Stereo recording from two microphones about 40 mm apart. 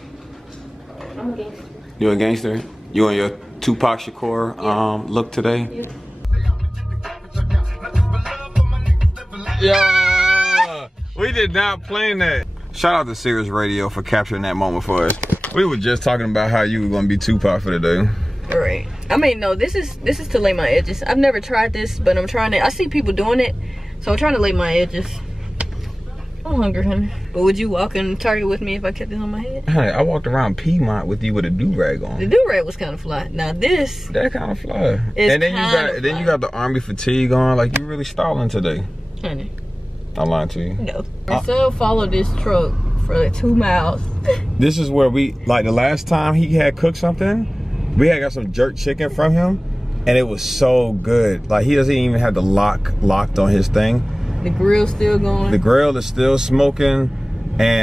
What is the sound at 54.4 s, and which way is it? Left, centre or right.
Speech, centre.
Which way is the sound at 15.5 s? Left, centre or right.
Centre.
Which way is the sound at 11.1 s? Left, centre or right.
Centre.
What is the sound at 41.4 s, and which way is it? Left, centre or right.
Speech, centre.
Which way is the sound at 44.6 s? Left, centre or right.
Centre.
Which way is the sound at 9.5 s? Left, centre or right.
Centre.